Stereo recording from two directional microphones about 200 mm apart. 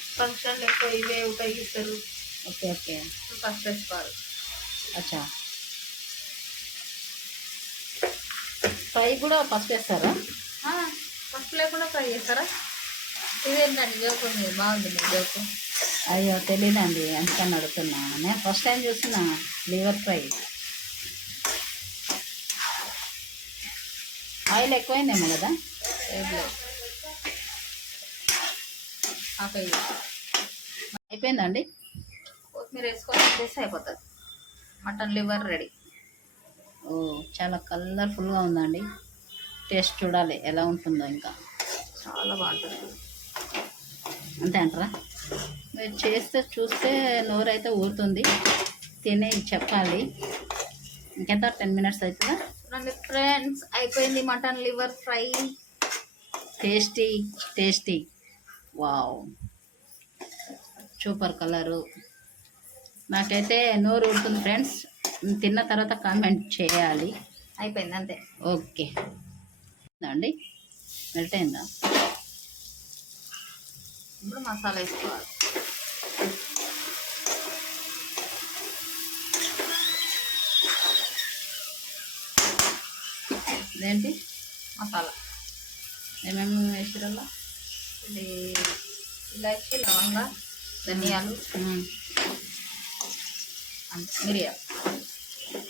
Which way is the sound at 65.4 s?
45° right (ahead or behind).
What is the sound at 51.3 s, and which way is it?
Speech, 40° right (ahead or behind).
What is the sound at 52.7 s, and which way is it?
Speech, 10° left (ahead or behind).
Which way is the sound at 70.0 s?
35° right (ahead or behind).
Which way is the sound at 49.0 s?
40° right (ahead or behind).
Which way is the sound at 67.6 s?
10° left (ahead or behind).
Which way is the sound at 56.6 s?
40° right (ahead or behind).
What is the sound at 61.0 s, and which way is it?
A woman's voice, 45° right (ahead or behind).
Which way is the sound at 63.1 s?
45° right (ahead or behind).